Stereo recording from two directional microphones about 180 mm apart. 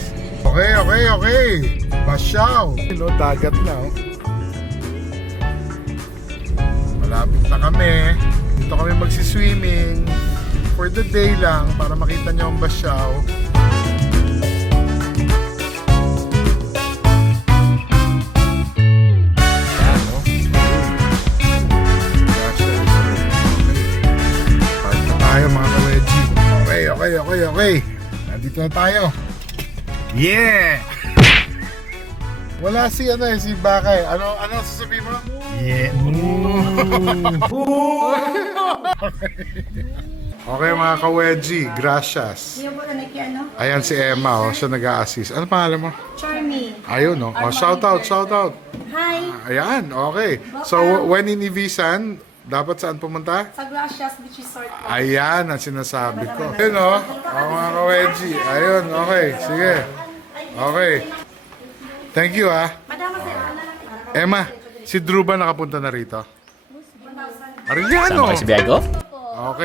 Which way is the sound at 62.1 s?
5° right (ahead or behind).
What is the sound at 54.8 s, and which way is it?
A man's voice, 5° left (ahead or behind).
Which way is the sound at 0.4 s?
20° left (ahead or behind).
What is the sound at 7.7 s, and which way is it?
Speech, 10° left (ahead or behind).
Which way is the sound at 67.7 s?
Centre (ahead or behind).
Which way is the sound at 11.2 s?
15° left (ahead or behind).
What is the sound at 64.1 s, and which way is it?
Speech, centre (ahead or behind).